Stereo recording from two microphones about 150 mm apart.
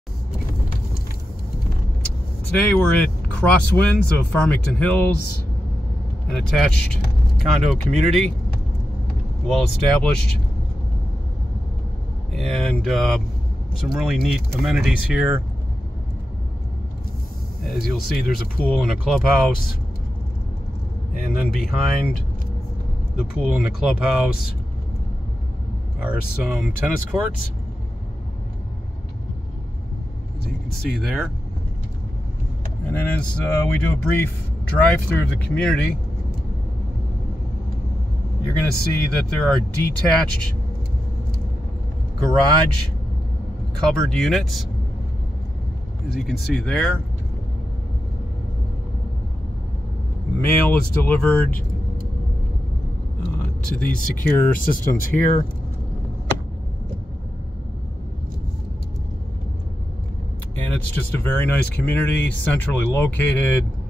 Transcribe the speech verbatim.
Today we're at Crosswinds of Farmington Hills, an attached condo community, well established, and uh, some really neat amenities here. As you'll see, there's a pool and a clubhouse, and then behind the pool and the clubhouse are some tennis courts, as you can see there. And then as uh, we do a brief drive-through of the community, you're going to see that there are detached garage covered units, as you can see there. Mail is delivered uh, to these secure systems here. And it's just a very nice community, centrally located.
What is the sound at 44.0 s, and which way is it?
Speech, centre (ahead or behind).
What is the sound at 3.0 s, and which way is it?
Speech, 10° left (ahead or behind).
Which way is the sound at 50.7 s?
10° left (ahead or behind).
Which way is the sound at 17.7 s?
90° left.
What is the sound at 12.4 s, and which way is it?
Speech, 5° left (ahead or behind).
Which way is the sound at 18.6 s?
5° left (ahead or behind).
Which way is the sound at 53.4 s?
10° left (ahead or behind).